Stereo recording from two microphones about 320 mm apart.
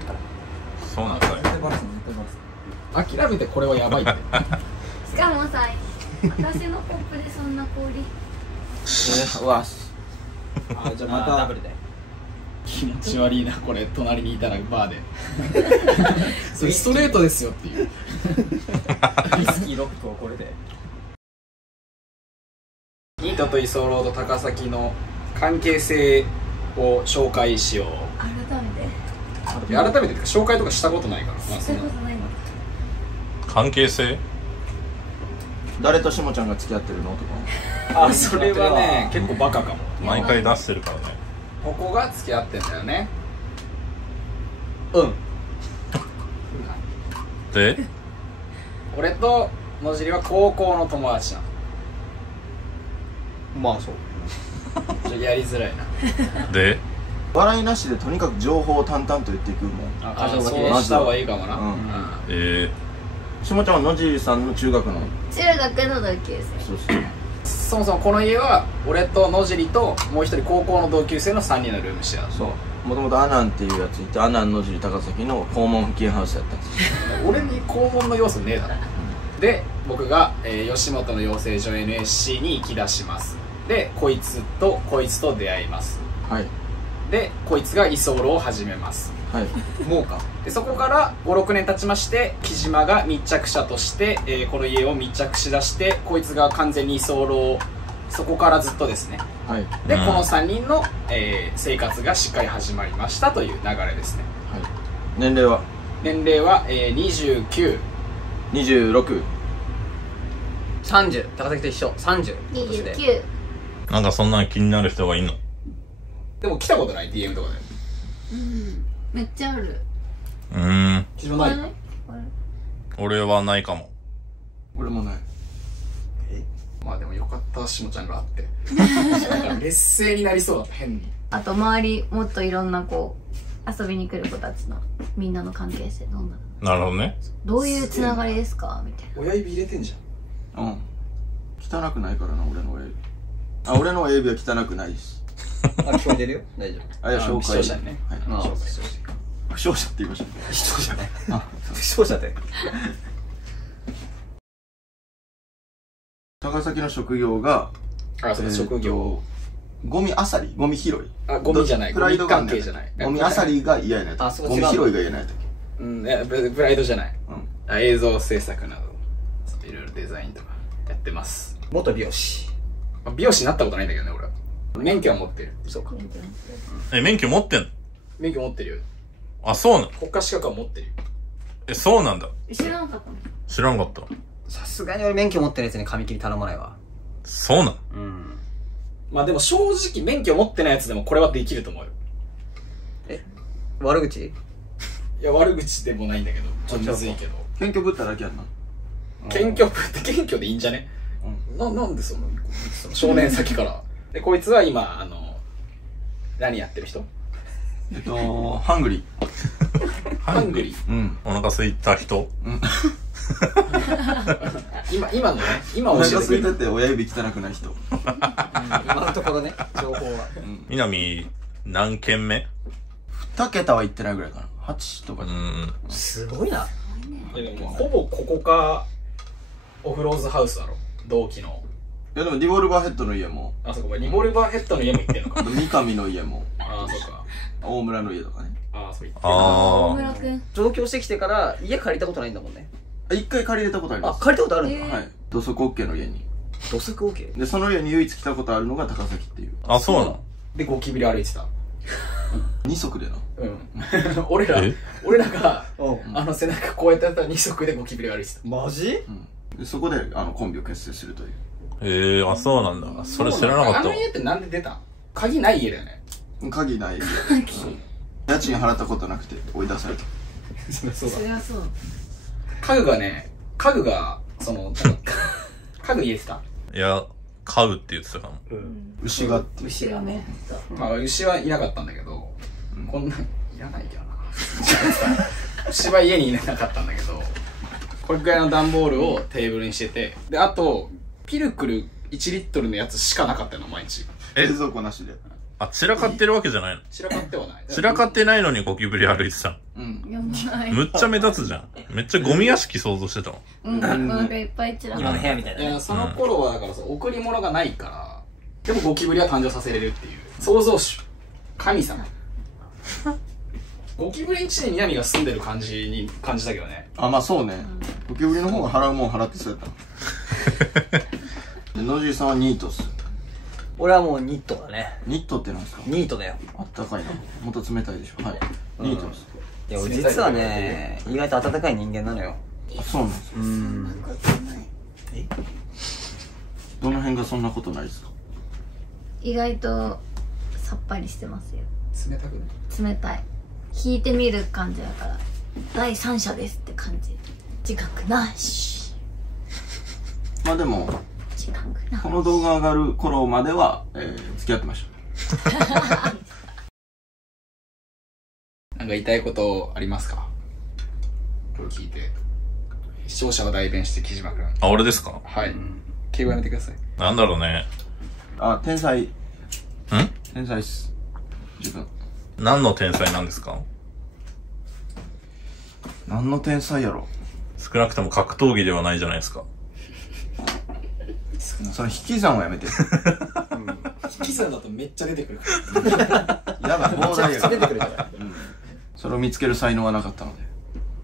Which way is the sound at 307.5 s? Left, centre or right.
Centre.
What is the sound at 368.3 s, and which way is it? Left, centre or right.
Speech, centre.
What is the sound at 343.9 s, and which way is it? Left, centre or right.
Speech, centre.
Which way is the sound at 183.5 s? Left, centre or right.
Centre.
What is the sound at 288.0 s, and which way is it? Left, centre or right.
Speech, centre.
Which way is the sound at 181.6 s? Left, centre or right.
Centre.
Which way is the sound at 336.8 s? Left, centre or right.
Centre.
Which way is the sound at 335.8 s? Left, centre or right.
Centre.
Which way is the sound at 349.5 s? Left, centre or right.
Centre.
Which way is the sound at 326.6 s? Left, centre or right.
Centre.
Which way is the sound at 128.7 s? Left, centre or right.
Centre.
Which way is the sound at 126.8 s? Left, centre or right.
Centre.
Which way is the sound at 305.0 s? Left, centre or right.
Centre.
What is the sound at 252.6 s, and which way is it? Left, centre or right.
Speech, centre.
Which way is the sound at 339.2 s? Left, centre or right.
Centre.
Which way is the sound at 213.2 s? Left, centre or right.
Centre.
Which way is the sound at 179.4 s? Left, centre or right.
Centre.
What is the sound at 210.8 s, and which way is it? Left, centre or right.
Speech, centre.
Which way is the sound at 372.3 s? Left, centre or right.
Centre.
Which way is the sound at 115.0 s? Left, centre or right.
Centre.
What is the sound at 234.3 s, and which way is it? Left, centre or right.
Speech, centre.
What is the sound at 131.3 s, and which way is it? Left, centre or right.
Speech, centre.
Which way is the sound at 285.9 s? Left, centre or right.
Centre.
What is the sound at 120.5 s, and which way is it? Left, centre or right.
Speech, centre.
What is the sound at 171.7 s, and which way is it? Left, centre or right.
Speech, right.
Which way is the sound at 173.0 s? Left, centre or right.
Centre.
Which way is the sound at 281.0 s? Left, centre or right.
Centre.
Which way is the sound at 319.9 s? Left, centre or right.
Centre.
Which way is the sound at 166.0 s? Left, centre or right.
Centre.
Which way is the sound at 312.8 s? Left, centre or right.
Centre.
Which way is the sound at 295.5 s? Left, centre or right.
Centre.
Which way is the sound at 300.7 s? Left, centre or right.
Centre.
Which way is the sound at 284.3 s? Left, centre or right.
Centre.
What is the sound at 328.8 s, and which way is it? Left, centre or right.
Speech, centre.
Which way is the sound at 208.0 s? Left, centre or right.
Centre.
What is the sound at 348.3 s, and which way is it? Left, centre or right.
A woman's voice, centre.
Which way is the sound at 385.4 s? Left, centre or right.
Centre.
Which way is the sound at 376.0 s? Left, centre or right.
Centre.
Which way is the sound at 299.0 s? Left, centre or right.
Centre.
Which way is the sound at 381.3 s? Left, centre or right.
Centre.